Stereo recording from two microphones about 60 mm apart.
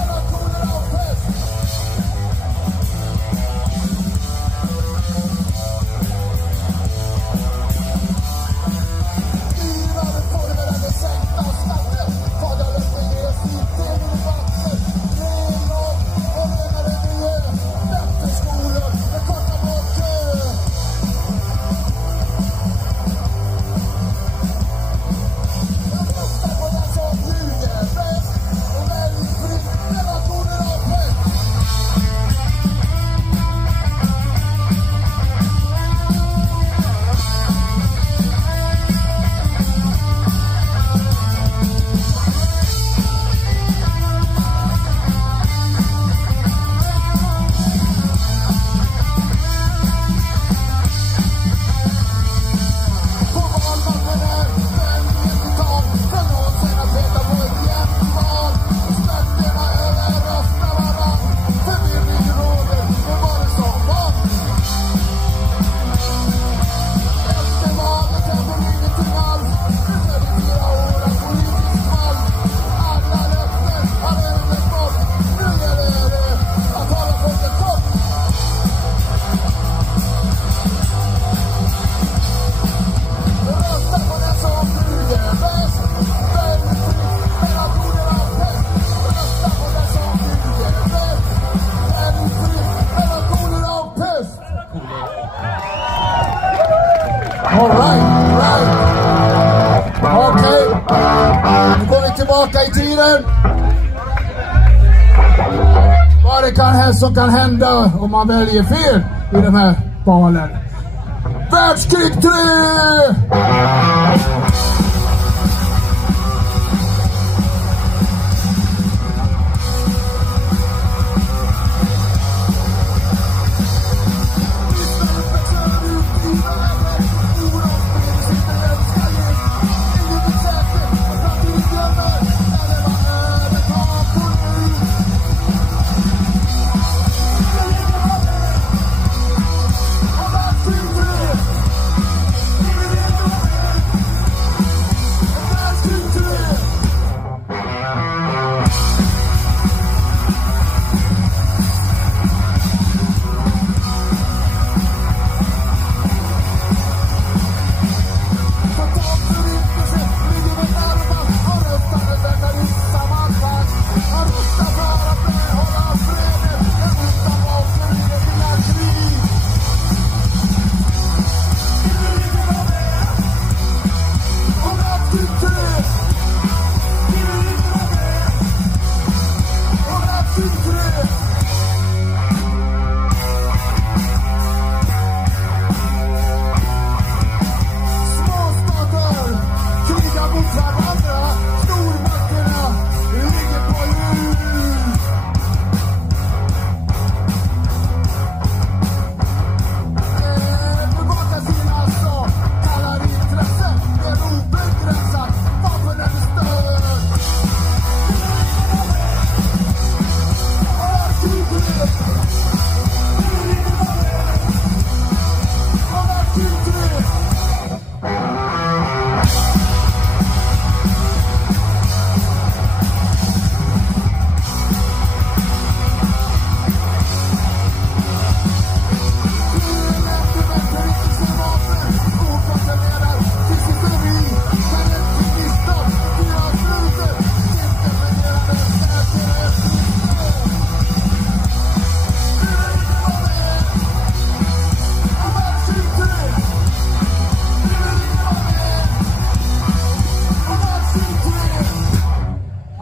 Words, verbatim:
All right, right. Okej. Okay. Nu går vi tillbaka i tiden. Vad det kan, som kan hända om man väljer fel i den här valen. Världskrig tre!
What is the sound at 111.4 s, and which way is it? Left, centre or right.
Speech, left.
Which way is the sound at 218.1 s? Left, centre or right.
Left.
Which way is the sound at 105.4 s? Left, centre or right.
Left.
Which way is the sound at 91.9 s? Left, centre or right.
Left.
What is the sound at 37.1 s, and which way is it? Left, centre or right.
Music, left.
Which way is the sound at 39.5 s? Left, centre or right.
Left.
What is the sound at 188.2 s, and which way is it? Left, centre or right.
Music, left.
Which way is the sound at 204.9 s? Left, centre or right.
Left.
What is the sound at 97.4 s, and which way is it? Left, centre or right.
Music, left.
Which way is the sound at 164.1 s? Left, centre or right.
Left.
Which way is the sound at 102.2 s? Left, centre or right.
Left.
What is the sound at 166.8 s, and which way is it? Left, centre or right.
Music, left.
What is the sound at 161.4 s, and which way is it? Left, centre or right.
Music, left.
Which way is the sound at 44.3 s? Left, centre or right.
Left.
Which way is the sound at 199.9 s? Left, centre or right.
Left.